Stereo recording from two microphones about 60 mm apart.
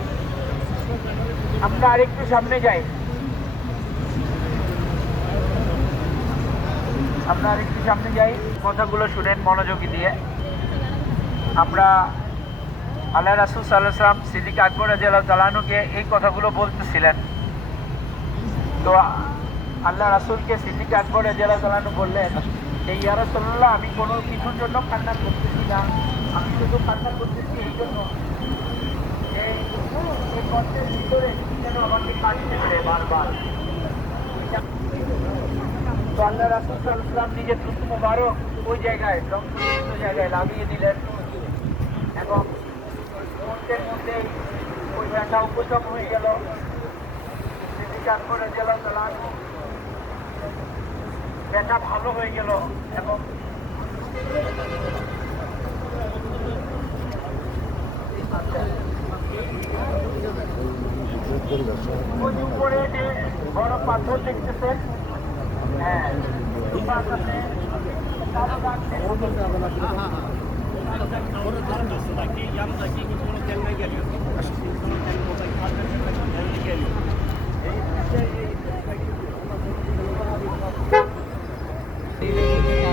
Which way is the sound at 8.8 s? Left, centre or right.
Left.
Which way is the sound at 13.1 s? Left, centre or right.
Left.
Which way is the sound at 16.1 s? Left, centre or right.
Left.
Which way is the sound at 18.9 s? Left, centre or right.
Left.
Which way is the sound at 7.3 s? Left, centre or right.
Left.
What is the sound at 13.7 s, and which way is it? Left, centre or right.
Speech, left.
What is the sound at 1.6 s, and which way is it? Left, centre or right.
Speech, left.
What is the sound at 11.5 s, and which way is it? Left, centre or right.
Speech, left.